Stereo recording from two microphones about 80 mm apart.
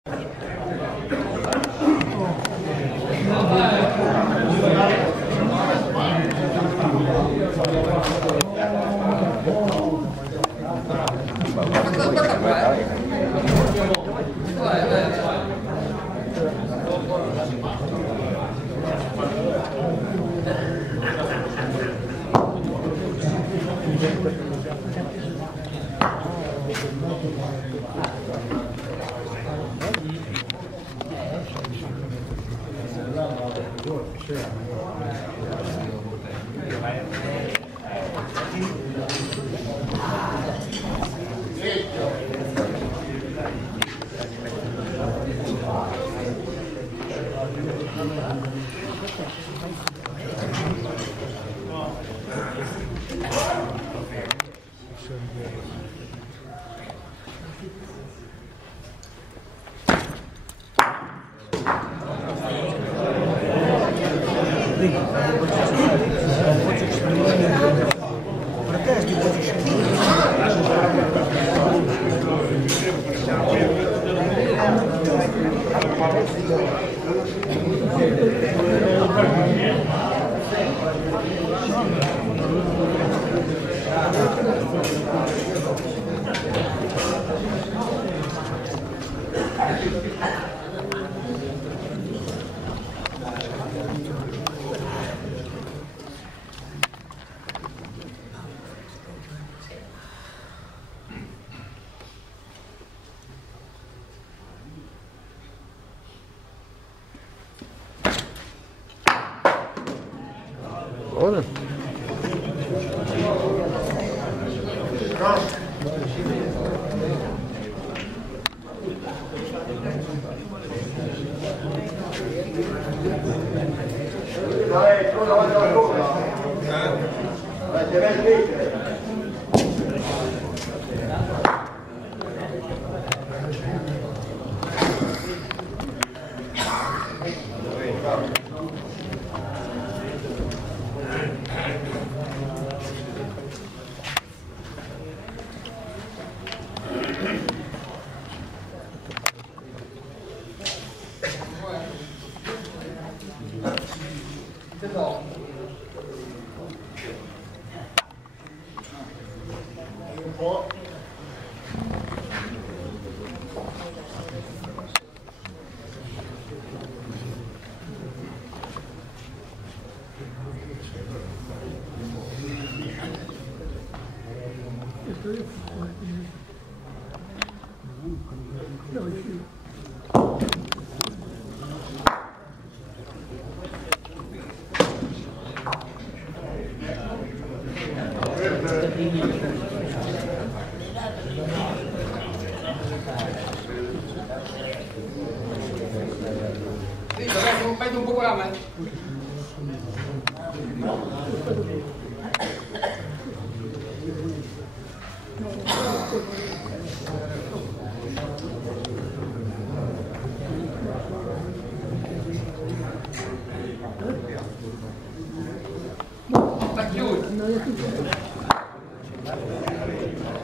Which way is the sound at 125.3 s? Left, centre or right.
Centre.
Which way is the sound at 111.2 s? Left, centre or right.
Right.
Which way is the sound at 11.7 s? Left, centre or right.
Centre.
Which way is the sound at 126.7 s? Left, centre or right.
Centre.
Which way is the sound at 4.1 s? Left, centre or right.
Centre.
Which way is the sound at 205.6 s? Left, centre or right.
Right.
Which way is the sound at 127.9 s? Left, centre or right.
Right.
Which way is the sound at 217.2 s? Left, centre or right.
Right.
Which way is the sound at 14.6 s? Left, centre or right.
Centre.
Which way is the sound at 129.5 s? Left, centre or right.
Centre.